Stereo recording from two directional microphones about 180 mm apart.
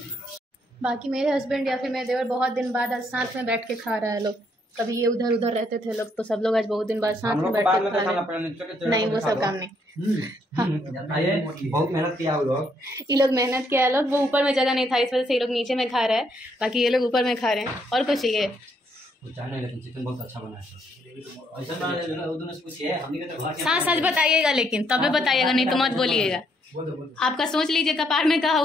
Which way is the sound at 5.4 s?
40° right (ahead or behind).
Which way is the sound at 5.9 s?
5° left (ahead or behind).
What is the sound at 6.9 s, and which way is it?
A woman's voice, 15° right (ahead or behind).